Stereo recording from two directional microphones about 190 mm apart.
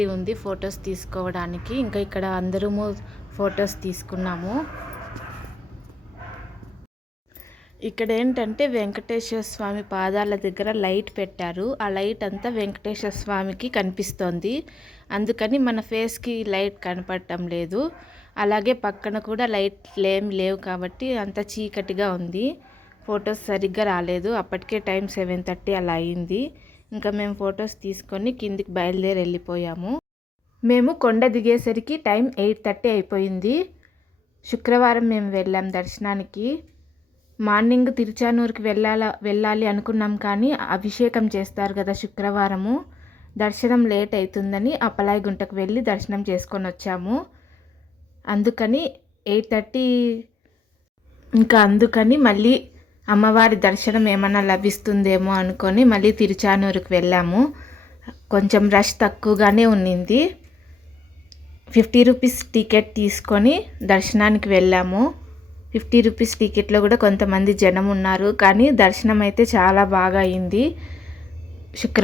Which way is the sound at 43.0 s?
10° left (ahead or behind).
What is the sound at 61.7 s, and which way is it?
A woman's voice, 15° left (ahead or behind).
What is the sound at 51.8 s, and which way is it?
A woman's voice, 10° left (ahead or behind).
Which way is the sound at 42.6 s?
5° right (ahead or behind).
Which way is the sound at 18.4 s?
5° right (ahead or behind).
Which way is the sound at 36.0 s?
15° left (ahead or behind).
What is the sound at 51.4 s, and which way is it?
A woman's voice, 25° left (ahead or behind).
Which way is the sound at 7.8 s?
Centre (ahead or behind).